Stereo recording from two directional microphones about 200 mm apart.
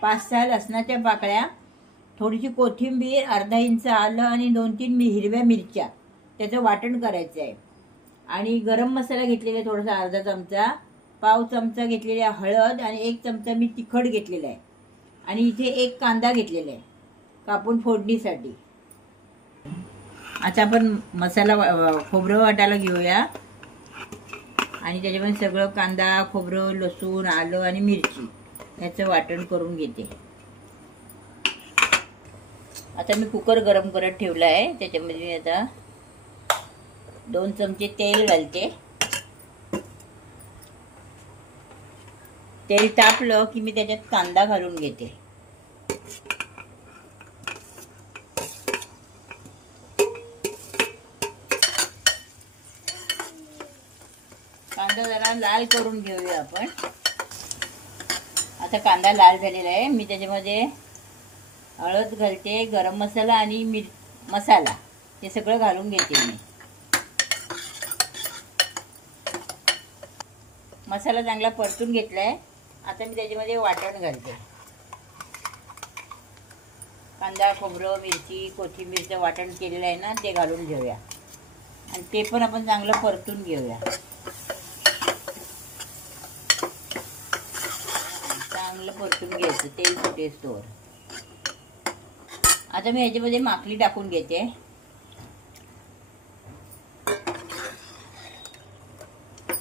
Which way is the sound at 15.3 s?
30° right (ahead or behind).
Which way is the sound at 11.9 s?
30° right (ahead or behind).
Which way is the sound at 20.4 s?
50° right (ahead or behind).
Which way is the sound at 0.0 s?
25° right (ahead or behind).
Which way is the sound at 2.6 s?
25° right (ahead or behind).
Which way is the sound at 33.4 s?
35° right (ahead or behind).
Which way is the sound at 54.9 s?
45° right (ahead or behind).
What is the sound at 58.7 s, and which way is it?
Cutlery, 40° right (ahead or behind).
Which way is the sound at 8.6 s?
20° right (ahead or behind).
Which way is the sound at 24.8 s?
40° right (ahead or behind).